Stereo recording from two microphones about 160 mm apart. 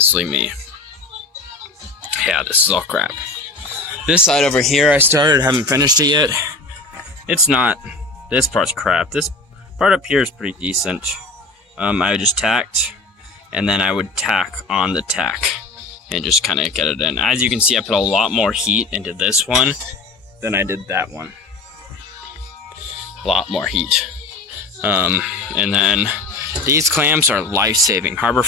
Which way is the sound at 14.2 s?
5° right (ahead or behind).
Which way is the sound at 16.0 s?
Centre (ahead or behind).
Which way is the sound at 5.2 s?
25° right (ahead or behind).